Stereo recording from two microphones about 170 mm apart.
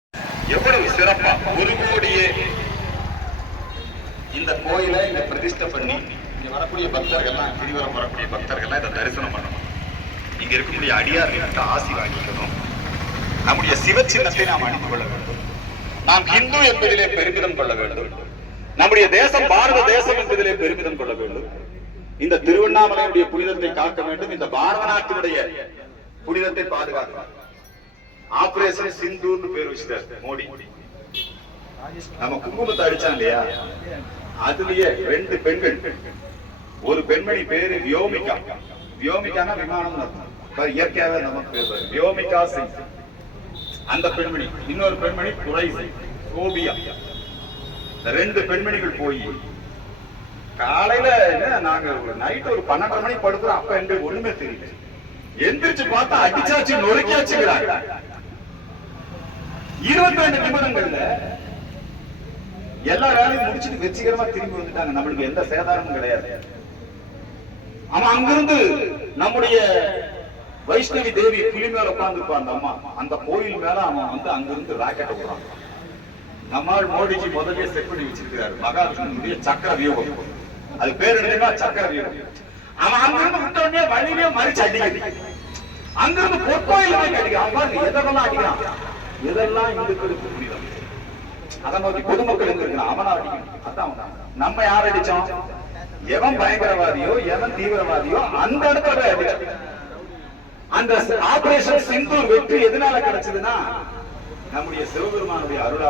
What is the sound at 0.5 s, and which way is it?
Speech, 90° right.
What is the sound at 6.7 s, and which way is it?
A man's voice, 30° left (ahead or behind).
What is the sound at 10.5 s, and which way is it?
Speech, 10° right (ahead or behind).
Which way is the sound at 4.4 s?
25° left (ahead or behind).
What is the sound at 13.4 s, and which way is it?
Speech, 15° right (ahead or behind).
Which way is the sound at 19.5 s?
40° right (ahead or behind).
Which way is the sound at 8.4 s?
5° right (ahead or behind).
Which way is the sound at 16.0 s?
25° right (ahead or behind).